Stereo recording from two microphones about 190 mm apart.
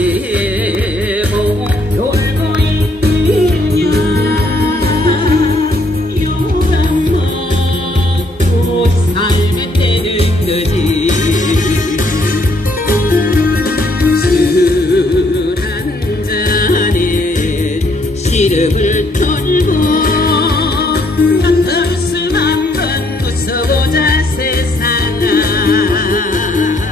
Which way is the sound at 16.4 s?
50° left (ahead or behind).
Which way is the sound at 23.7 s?
55° left (ahead or behind).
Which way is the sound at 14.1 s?
55° left (ahead or behind).